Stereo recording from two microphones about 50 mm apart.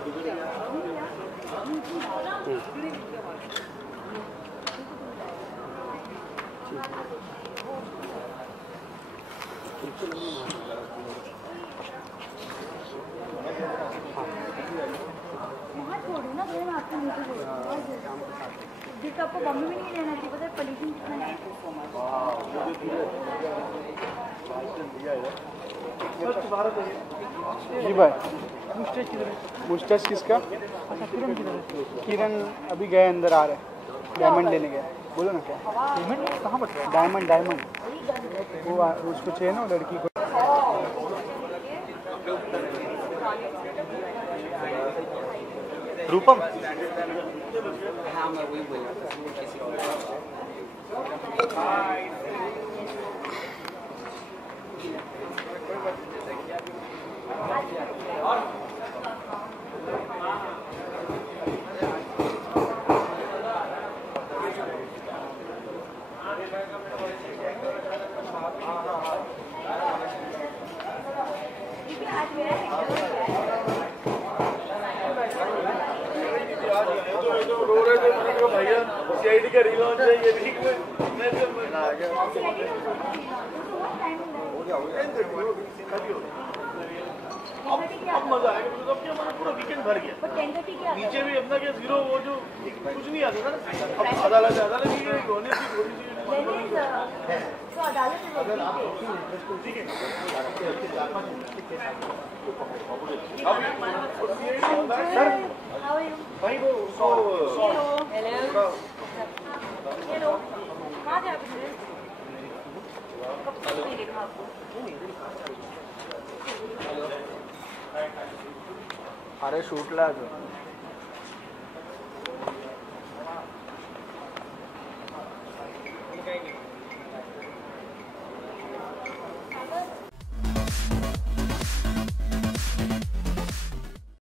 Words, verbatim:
जिसको आपको बम्बे में नहीं रहना चाहिए, पता है पोल्यूशन कितना है। स्वच्छ भारत है जी भाई। मुस्टैच किधर है? मुस्टैच किसका? किरण किधर है? किरण अभी गए अंदर आ रहे, डायमंड लेने गए। बोलो ना क्या डायमंड कहाँ पर? डायमंड डायमंड वो उसको चाहिए ना लड़की को। रूपम हाँ मैं वही बोल रहा था किसी को। भैया सीआईडी का रीलॉन्च है ये वीक में। मैं तो आ गया हो गया हो गया अब मजा आएगा क्योंकि अब क्या हमारा पूरा वीकेंड भर गया। नीचे भी अपना क्या जीरो वो जो कुछ नहीं आता था ना। अब अदालत अदालत की होने की थोड़ी सी अगर आप ठीक है सर भाई वो सो हेलो हेलो कहाँ जा रहे हैं? कब तक मिलेगा आपको? अरे शूट ला जो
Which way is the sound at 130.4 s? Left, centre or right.
Centre.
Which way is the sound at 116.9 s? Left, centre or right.
Left.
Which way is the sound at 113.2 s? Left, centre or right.
Left.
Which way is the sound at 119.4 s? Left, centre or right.
Left.